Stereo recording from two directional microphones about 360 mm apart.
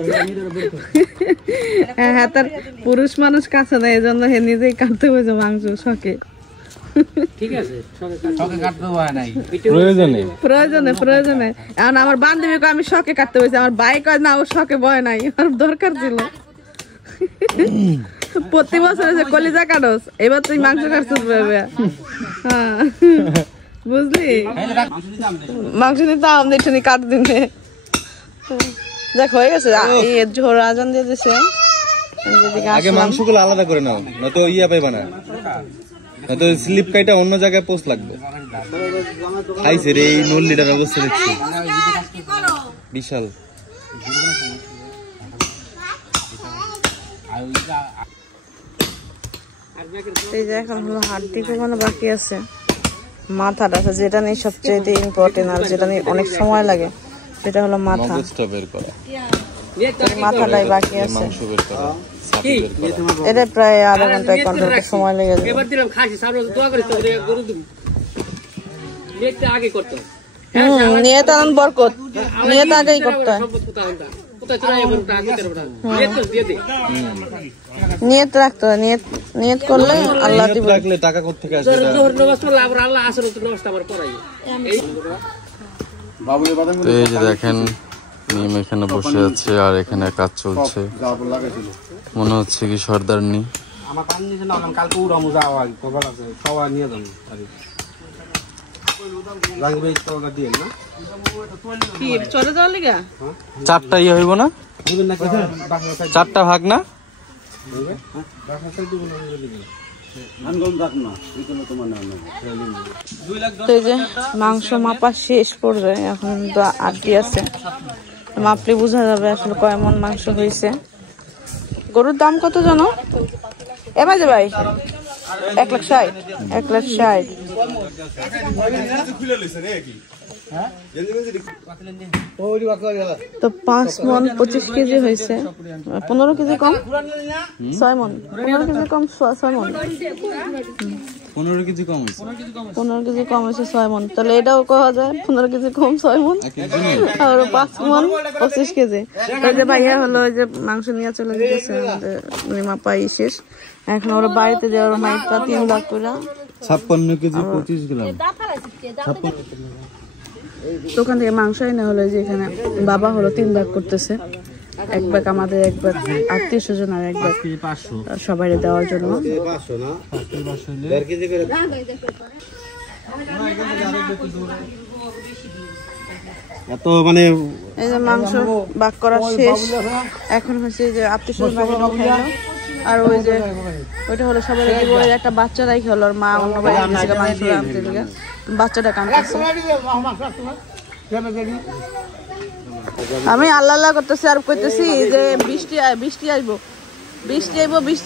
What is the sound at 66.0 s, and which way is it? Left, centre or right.
A man's voice, right.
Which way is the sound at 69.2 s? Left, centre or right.
Right.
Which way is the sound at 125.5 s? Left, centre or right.
Centre.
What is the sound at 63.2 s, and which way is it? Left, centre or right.
Speech, centre.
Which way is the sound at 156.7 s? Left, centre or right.
Centre.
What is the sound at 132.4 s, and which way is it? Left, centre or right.
Speech, right.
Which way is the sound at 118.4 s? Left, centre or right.
Centre.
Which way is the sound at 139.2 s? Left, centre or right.
Left.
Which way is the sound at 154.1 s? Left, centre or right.
Centre.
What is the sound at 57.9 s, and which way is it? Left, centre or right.
Speech, right.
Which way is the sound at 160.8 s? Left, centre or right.
Centre.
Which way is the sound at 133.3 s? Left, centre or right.
Centre.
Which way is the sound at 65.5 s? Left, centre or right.
Right.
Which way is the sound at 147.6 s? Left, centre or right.
Centre.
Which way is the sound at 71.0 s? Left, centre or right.
Centre.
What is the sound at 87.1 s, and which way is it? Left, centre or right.
Speech, centre.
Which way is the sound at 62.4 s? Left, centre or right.
Right.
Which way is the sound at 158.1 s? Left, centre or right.
Right.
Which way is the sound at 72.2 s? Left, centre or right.
Right.